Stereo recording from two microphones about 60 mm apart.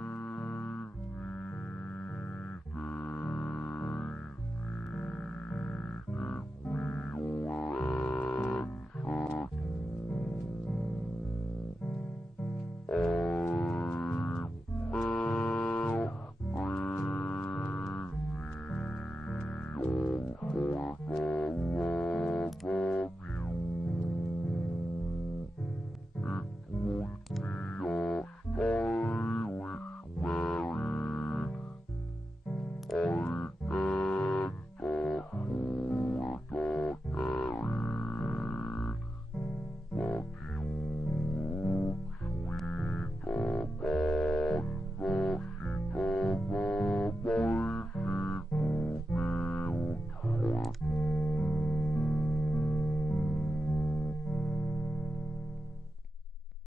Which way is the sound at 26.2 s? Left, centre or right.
Left.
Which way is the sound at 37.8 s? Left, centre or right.
Left.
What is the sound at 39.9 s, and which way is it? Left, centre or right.
Music, centre.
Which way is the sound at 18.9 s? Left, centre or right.
Centre.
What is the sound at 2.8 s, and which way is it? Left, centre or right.
Music, centre.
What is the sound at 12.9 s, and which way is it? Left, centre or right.
Music, centre.